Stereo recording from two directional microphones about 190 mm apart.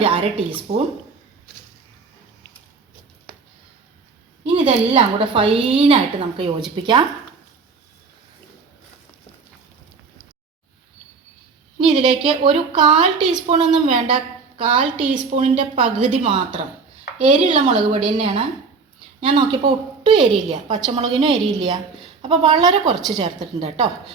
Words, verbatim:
അര ടീസ്പൂൺ. ഇനി ഇതെല്ലാം കൂടെ ഫൈനായിട്ട് നമുക്ക് യോജിപ്പിക്കാം. ഇനി ഇതിലേക്ക് ഒരു കാൽ ടീസ്പൂണൊന്നും വേണ്ട, കാൽ ടീസ്പൂണിൻ്റെ പകുതി മാത്രം എരിയുള്ള മുളക് പൊടി തന്നെയാണ്. ഞാൻ നോക്കിയപ്പോൾ ഒട്ടും എരിയില്ല, പച്ചമുളകിനും എരിയില്ല. അപ്പോൾ വളരെ കുറച്ച് ചേർത്തിട്ടുണ്ട് കേട്ടോ.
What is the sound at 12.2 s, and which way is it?
A woman's voice, 30° right (ahead or behind).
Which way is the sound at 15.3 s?
35° right (ahead or behind).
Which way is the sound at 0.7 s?
30° right (ahead or behind).